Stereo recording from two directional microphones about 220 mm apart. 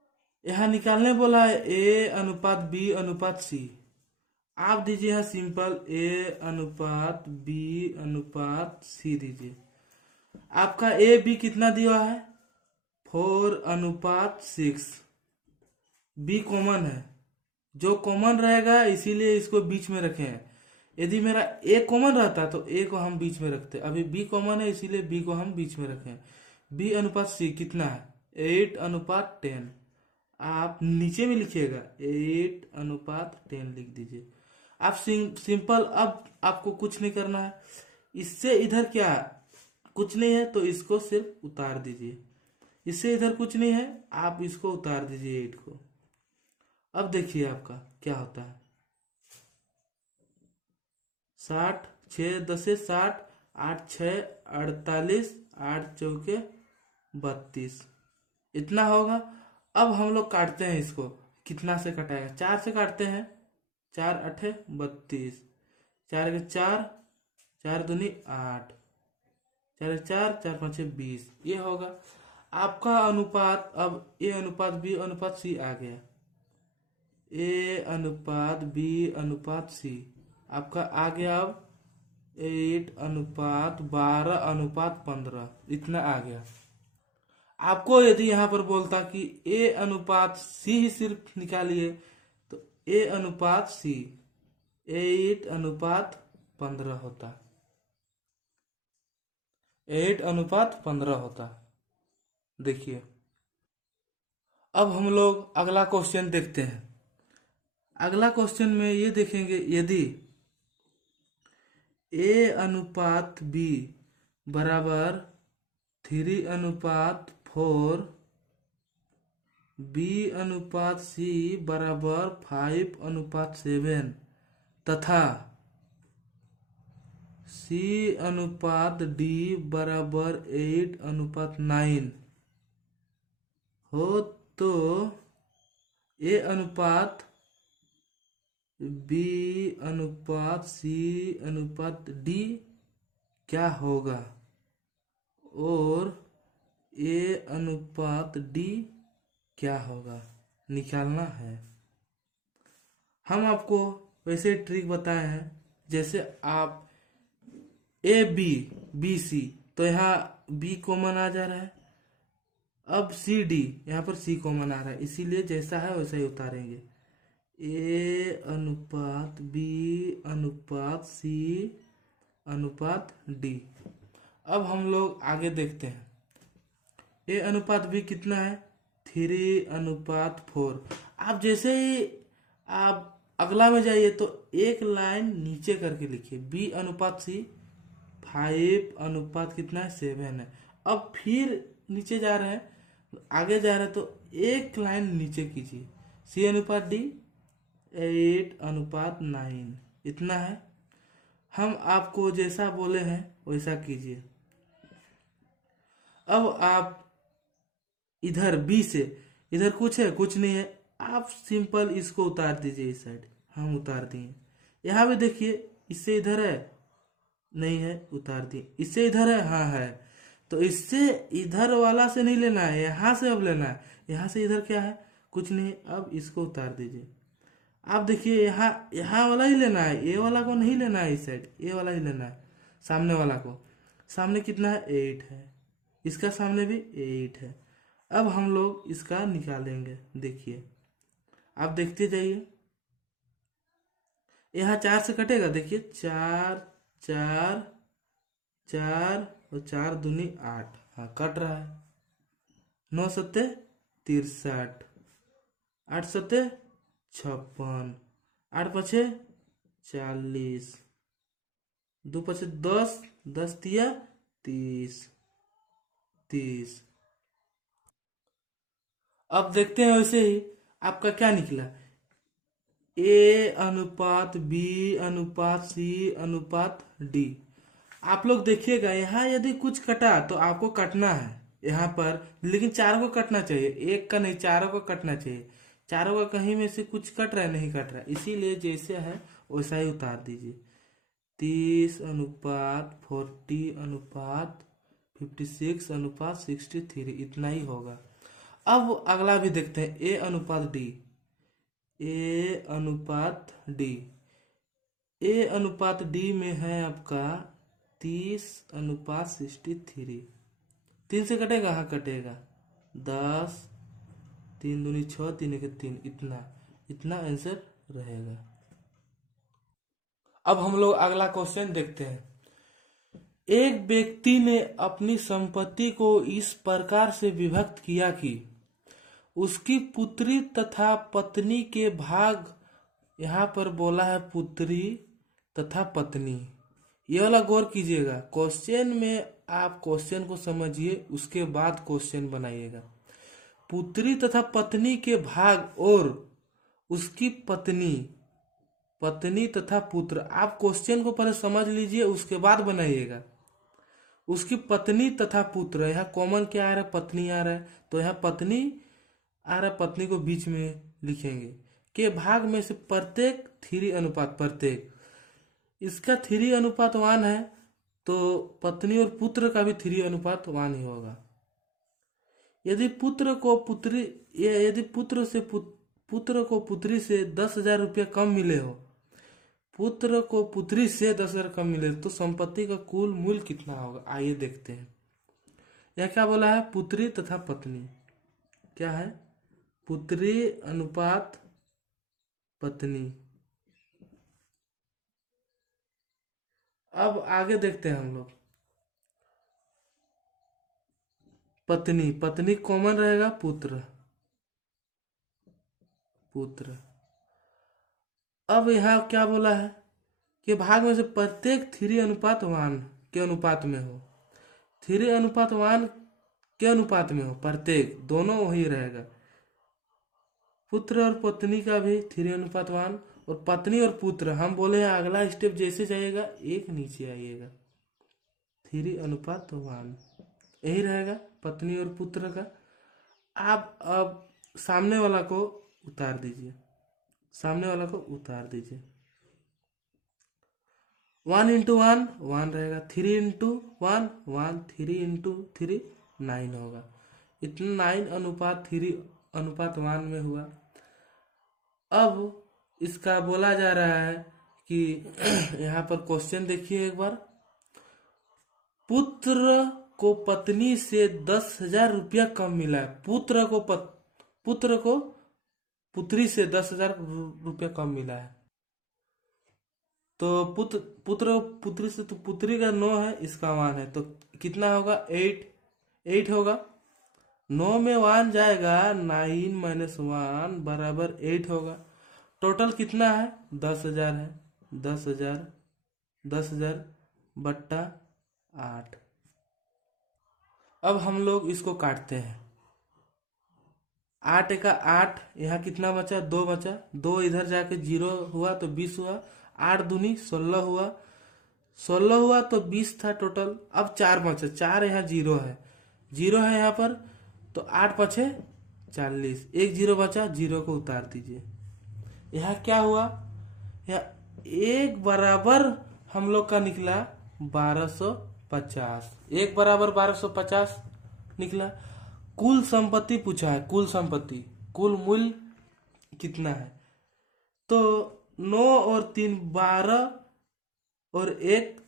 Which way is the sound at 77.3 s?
35° right (ahead or behind).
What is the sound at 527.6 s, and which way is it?
Speech, 35° right (ahead or behind).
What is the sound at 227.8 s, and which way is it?
A man's voice, 35° right (ahead or behind).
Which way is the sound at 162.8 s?
40° right (ahead or behind).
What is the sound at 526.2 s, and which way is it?
Speech, 35° right (ahead or behind).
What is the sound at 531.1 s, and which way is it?
Speech, 35° right (ahead or behind).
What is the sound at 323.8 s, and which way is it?
A man's voice, 30° right (ahead or behind).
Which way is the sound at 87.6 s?
35° right (ahead or behind).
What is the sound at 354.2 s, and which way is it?
Speech, 40° right (ahead or behind).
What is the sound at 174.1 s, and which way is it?
A man's voice, 35° right (ahead or behind).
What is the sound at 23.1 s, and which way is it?
A man's voice, 35° right (ahead or behind).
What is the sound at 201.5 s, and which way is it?
Speech, 35° right (ahead or behind).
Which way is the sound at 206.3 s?
35° right (ahead or behind).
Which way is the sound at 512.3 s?
30° right (ahead or behind).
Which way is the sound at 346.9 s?
40° right (ahead or behind).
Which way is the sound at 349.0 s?
40° right (ahead or behind).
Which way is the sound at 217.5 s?
40° right (ahead or behind).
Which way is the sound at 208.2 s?
40° right (ahead or behind).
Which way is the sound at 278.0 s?
35° right (ahead or behind).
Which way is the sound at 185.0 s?
35° right (ahead or behind).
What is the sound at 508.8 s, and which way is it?
Speech, 35° right (ahead or behind).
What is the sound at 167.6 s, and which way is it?
Mantra, 45° right (ahead or behind).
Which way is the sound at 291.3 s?
40° right (ahead or behind).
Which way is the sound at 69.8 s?
35° right (ahead or behind).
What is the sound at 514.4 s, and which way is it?
Speech, 35° right (ahead or behind).